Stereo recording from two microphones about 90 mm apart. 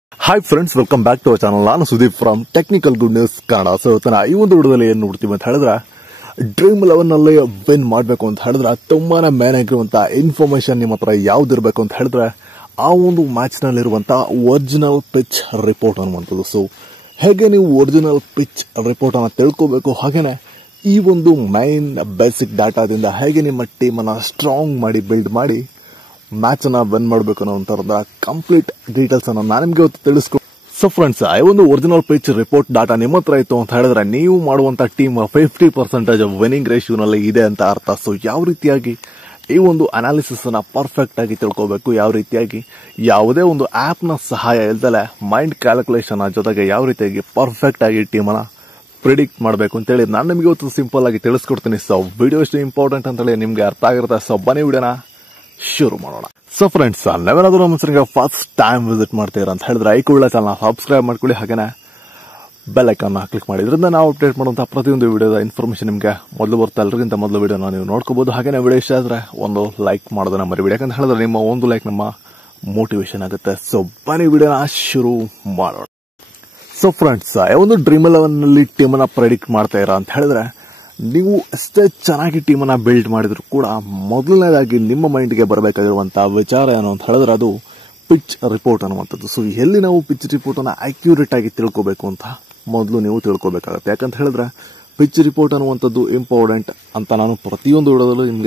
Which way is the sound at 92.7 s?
40° right (ahead or behind).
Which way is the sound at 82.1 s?
25° right (ahead or behind).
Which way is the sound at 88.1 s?
60° right (ahead or behind).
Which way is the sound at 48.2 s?
35° right (ahead or behind).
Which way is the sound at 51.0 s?
5° right (ahead or behind).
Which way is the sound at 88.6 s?
35° right (ahead or behind).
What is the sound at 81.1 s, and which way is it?
Speech, 45° right (ahead or behind).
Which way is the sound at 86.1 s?
90° right.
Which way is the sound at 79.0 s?
20° right (ahead or behind).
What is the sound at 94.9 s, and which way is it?
Speech, 50° right (ahead or behind).